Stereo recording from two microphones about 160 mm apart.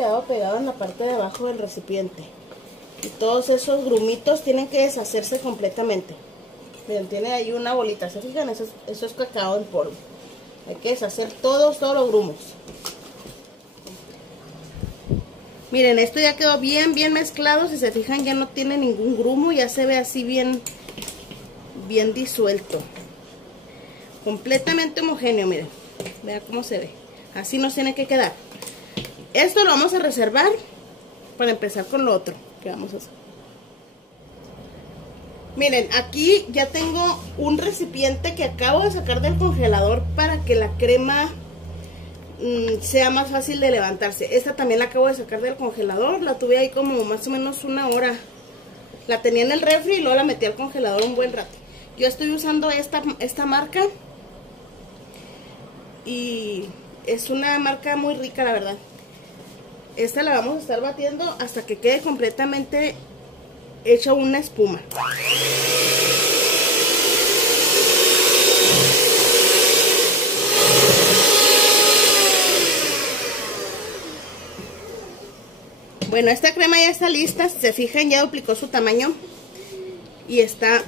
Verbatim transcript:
quedado pegado en la parte de abajo del recipiente. Y todos esos grumitos tienen que deshacerse completamente. Miren, tiene ahí una bolita, ¿se fijan? Eso es, eso es cacao en polvo. Hay que deshacer todos, todos los grumos. Miren, esto ya quedó bien, bien mezclado. Si se fijan, ya no tiene ningún grumo. Ya se ve así bien, bien disuelto. Completamente homogéneo, miren. Vean cómo se ve. Así nos tiene que quedar. Esto lo vamos a reservar para empezar con lo otro que vamos a hacer. Miren, aquí ya tengo un recipiente que acabo de sacar del congelador para que la crema mmm, sea más fácil de levantarse. Esta también la acabo de sacar del congelador. La tuve ahí como más o menos una hora. La tenía en el refri y luego la metí al congelador un buen rato. Yo estoy usando esta, esta marca. Y es una marca muy rica, la verdad. Esta la vamos a estar batiendo hasta que quede completamente hecha una espuma. Bueno, esta crema ya está lista. Si se fijan, ya duplicó su tamaño y está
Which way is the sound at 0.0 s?
30° left (ahead or behind).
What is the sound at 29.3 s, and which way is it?
Speech, 70° left (ahead or behind).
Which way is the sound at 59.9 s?
70° left (ahead or behind).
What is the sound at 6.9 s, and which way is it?
Speech, 20° left (ahead or behind).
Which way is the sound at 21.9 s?
70° left (ahead or behind).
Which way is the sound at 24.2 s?
70° left (ahead or behind).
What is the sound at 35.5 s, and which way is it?
A child's voice, 60° left (ahead or behind).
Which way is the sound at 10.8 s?
30° left (ahead or behind).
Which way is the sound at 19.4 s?
65° left (ahead or behind).